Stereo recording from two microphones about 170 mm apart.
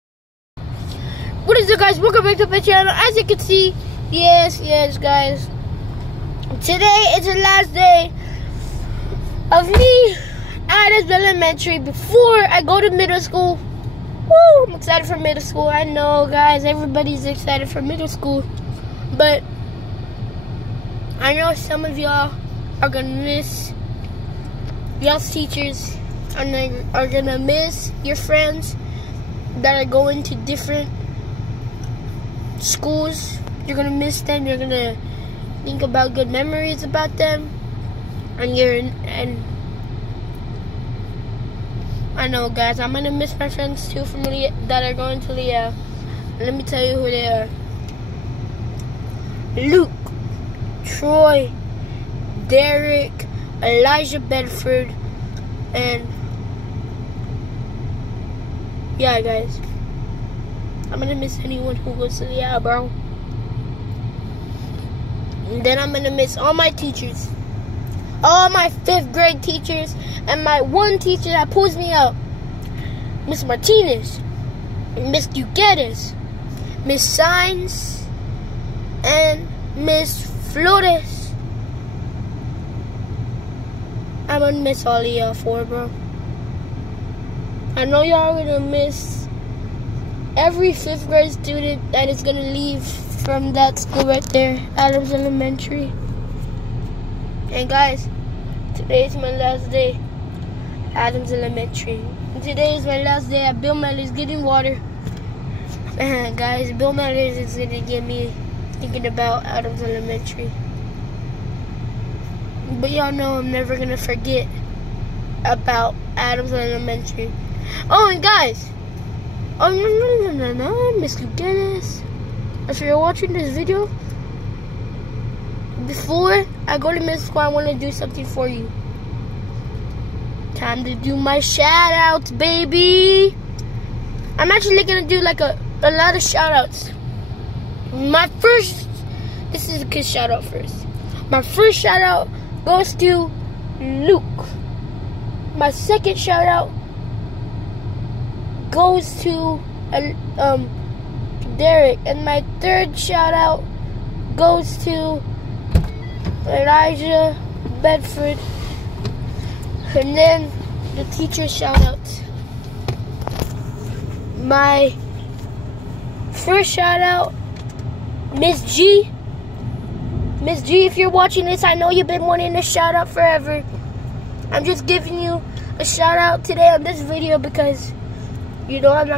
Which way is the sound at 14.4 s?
15° right (ahead or behind).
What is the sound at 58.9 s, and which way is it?
Speech, 20° right (ahead or behind).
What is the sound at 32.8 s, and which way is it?
Speech, 20° right (ahead or behind).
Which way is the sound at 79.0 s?
15° right (ahead or behind).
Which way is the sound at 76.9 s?
15° right (ahead or behind).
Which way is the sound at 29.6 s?
20° right (ahead or behind).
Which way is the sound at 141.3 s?
25° right (ahead or behind).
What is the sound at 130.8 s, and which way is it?
Speech, 25° right (ahead or behind).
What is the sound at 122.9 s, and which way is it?
Speech, 15° right (ahead or behind).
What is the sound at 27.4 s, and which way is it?
Speech, 20° right (ahead or behind).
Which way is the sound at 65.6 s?
15° right (ahead or behind).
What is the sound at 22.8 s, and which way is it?
Speech, 10° right (ahead or behind).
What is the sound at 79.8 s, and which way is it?
A woman's voice, 20° right (ahead or behind).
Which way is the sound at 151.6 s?
15° right (ahead or behind).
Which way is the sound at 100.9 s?
20° right (ahead or behind).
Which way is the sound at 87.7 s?
30° right (ahead or behind).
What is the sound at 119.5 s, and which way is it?
Speech, 20° right (ahead or behind).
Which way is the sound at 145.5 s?
10° right (ahead or behind).